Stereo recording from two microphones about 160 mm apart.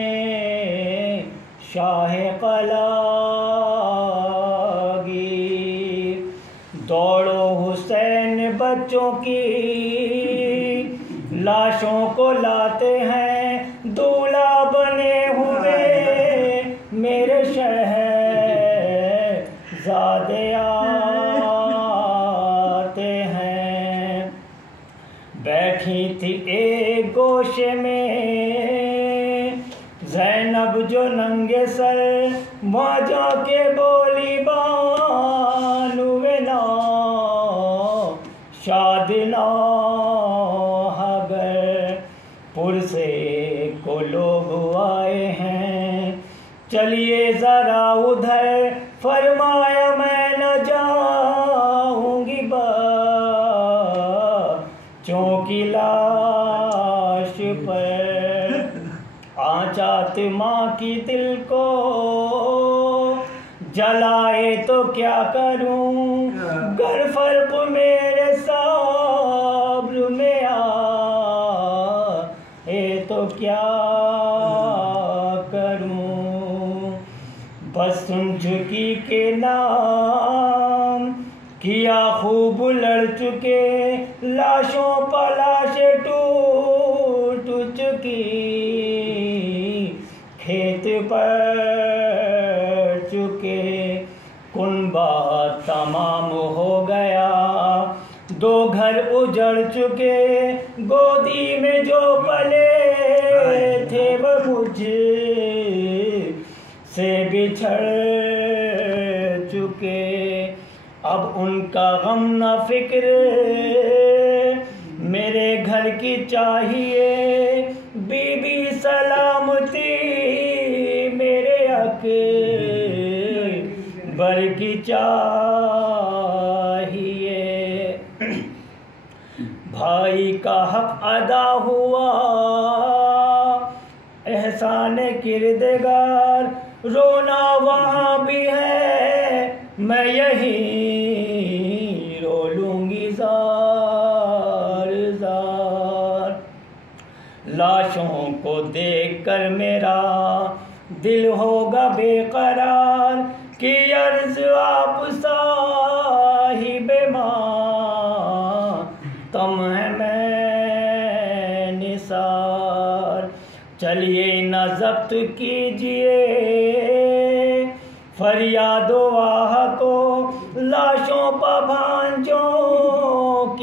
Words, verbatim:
शाह कलागी। दौड़ो हुसैन बच्चों की लाशों को लाते हैं, दूल्हा बने हुए मेरे शहज़ादे आते हैं। बैठी थी एक गोशे में ज़ैनब जो नंगे सर, वहाँ जाके बोली बानुए ना शादना हगर। पुरसे को लोग आए हैं, चलिए ज़रा उधर। फरमाया मैं न जाऊँगी बच्चों की लाश पर। आचात माँ की दिल को जलाए तो क्या करूं, गर फर्क मेरे सब्र में आए तो क्या करूं। बस सुन झुकी के नाम किया खूब लड़ चुके, लाशों पर लाशें टूट चुकी खेत पर चुके। कुनबा तमाम हो गया, दो घर उजड़ चुके, गोदी में जो पले थे वो मुझ से बिछड़ चुके। अब उनका गम न फिक्र मेरे घर की चाहिए, बीबी सलामती मेरे अकबर की चाहिए। भाई का हक अदा हुआ एहसान किरदगार, रोना वहाँ भी है मैं यहीं रो लूँगी ज़ार ज़ार। लाशों को देखकर मेरा दिल होगा बेकरार, कि अर्ज़ आप साहिबे मातम है मैं निसार। चलिए न ज़ब्त कीजिए फरियादो आह को, लाशों पर भांजों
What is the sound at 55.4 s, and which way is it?
Music, 10° left (ahead or behind).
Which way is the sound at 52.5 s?
10° left (ahead or behind).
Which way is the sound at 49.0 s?
15° left (ahead or behind).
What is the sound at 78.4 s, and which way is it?
Music, 10° left (ahead or behind).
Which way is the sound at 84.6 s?
15° left (ahead or behind).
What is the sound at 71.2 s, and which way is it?
Music, 10° left (ahead or behind).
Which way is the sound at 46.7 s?
10° left (ahead or behind).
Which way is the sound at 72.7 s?
10° left (ahead or behind).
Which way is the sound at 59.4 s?
10° left (ahead or behind).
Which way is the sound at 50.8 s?
15° left (ahead or behind).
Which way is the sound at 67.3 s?
45° left (ahead or behind).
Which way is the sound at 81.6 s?
15° left (ahead or behind).